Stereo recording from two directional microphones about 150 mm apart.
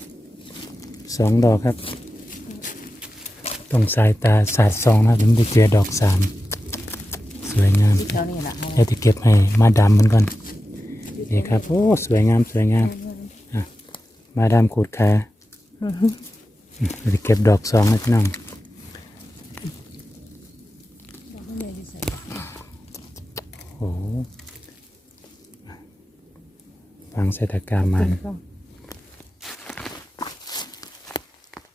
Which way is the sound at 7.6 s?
20° left (ahead or behind).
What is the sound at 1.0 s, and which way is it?
Speech, 20° left (ahead or behind).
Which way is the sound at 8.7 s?
25° left (ahead or behind).